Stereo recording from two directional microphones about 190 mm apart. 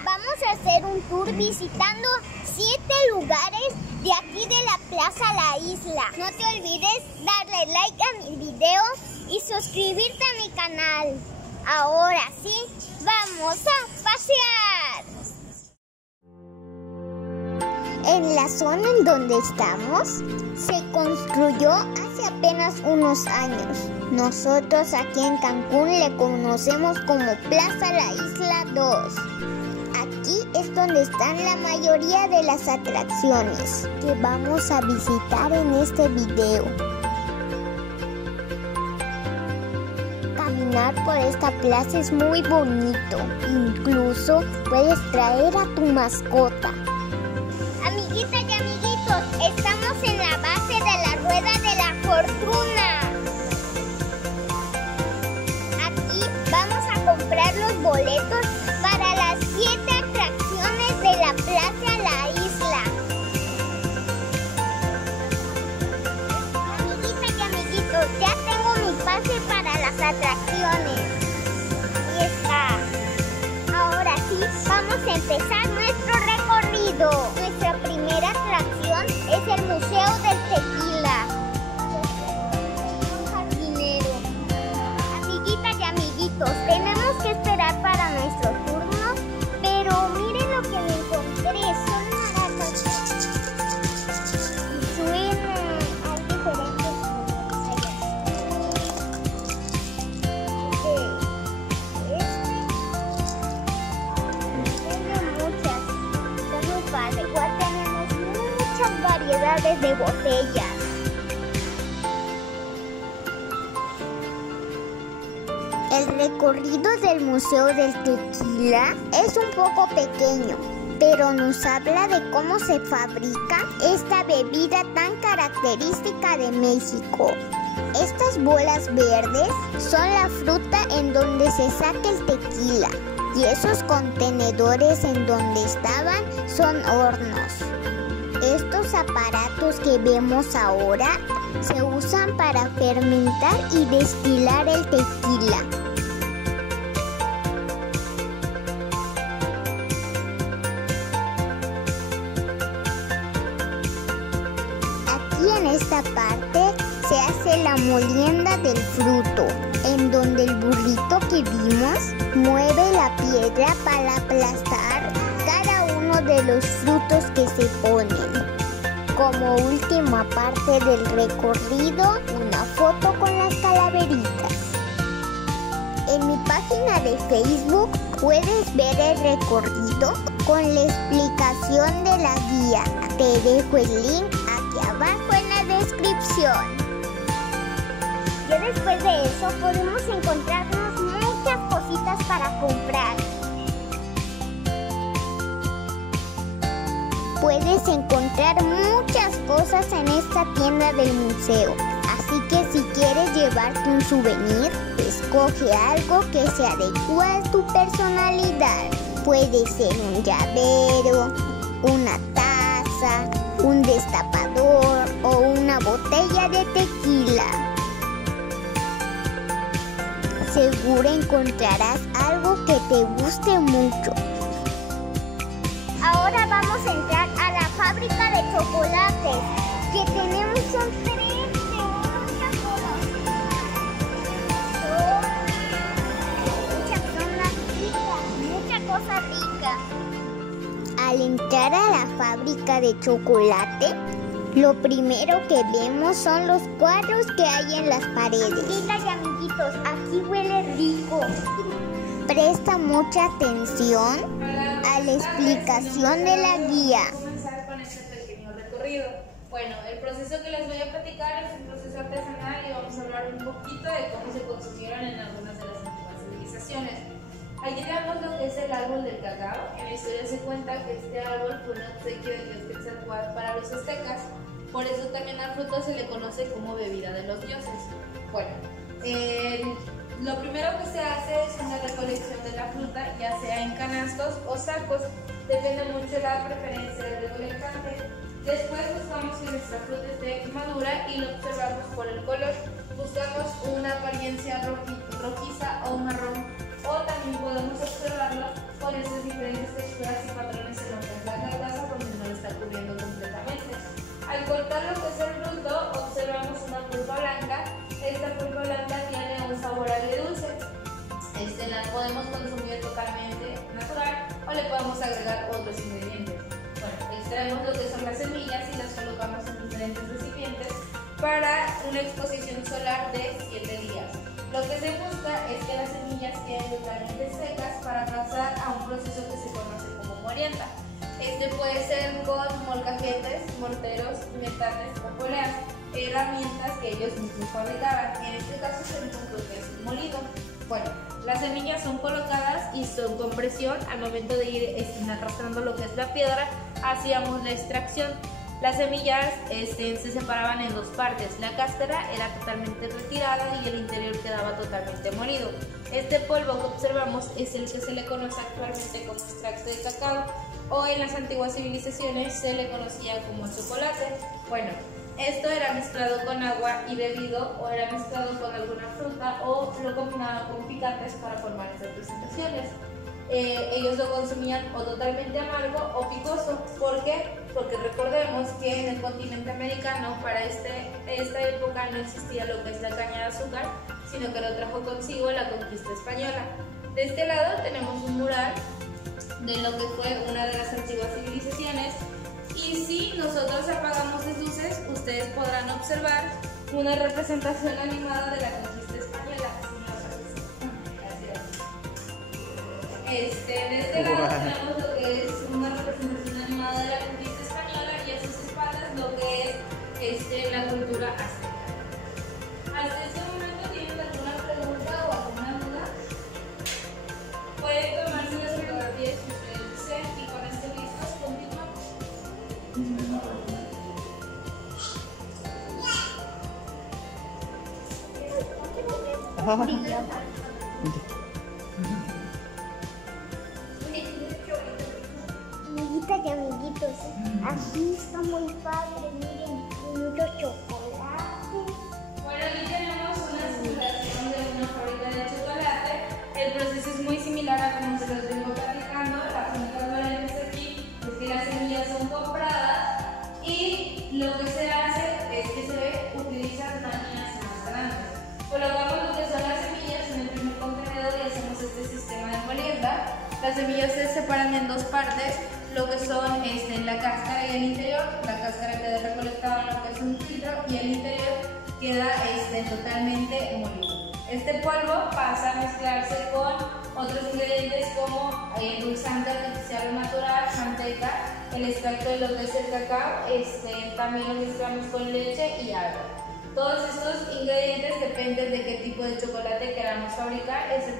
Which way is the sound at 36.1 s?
35° left (ahead or behind).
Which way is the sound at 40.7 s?
25° left (ahead or behind).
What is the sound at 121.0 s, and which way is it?
Music, 40° left (ahead or behind).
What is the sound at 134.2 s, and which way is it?
Music, 50° left (ahead or behind).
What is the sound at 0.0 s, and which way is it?
A child's voice, 10° left (ahead or behind).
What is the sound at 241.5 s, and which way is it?
A child's voice, 45° left (ahead or behind).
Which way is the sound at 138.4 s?
45° left (ahead or behind).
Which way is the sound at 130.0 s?
50° left (ahead or behind).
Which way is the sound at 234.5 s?
Centre (ahead or behind).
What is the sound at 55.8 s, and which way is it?
Music, 5° left (ahead or behind).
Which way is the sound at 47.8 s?
5° left (ahead or behind).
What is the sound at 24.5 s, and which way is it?
A child's voice, 40° left (ahead or behind).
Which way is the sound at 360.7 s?
20° left (ahead or behind).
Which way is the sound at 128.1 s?
35° left (ahead or behind).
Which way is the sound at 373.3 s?
20° left (ahead or behind).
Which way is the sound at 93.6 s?
Centre (ahead or behind).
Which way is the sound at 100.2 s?
Centre (ahead or behind).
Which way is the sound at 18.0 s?
40° left (ahead or behind).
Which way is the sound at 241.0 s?
50° left (ahead or behind).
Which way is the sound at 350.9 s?
10° left (ahead or behind).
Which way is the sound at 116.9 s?
45° left (ahead or behind).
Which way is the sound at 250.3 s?
5° left (ahead or behind).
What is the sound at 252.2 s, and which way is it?
Speech, 40° left (ahead or behind).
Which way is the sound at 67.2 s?
5° left (ahead or behind).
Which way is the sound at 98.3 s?
Centre (ahead or behind).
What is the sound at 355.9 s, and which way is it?
A woman's voice, 15° left (ahead or behind).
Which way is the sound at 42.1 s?
Centre (ahead or behind).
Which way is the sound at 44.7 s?
25° left (ahead or behind).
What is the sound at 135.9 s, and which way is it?
Music, 50° left (ahead or behind).